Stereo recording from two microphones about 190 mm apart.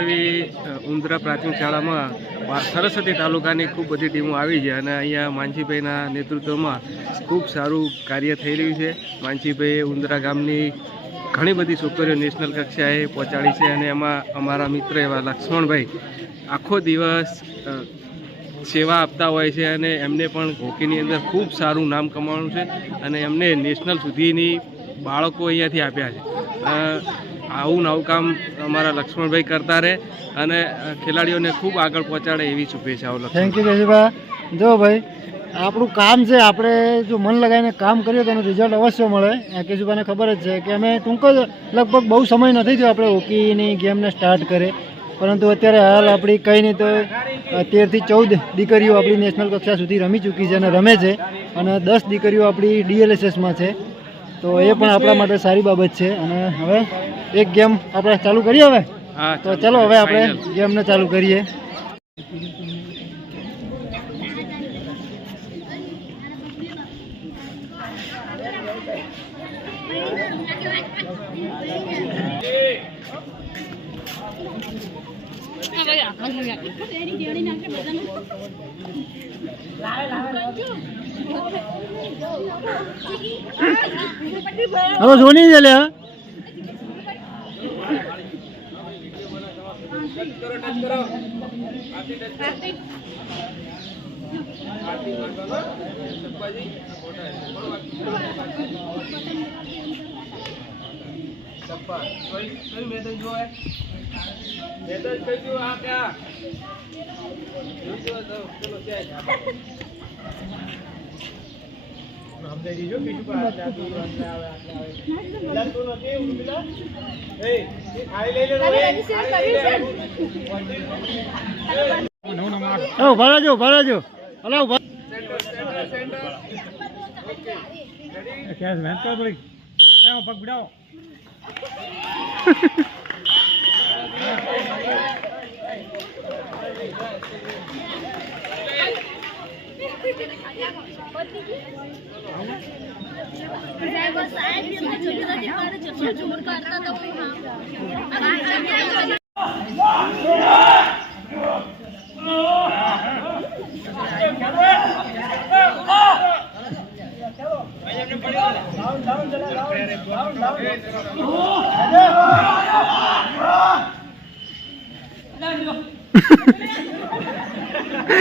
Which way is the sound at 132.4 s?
5° left (ahead or behind).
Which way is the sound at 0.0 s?
15° left (ahead or behind).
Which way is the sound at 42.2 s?
Centre (ahead or behind).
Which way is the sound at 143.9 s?
75° left (ahead or behind).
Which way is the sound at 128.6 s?
65° left (ahead or behind).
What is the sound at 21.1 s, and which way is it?
A man's voice, 15° left (ahead or behind).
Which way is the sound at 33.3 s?
Centre (ahead or behind).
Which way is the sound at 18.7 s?
15° left (ahead or behind).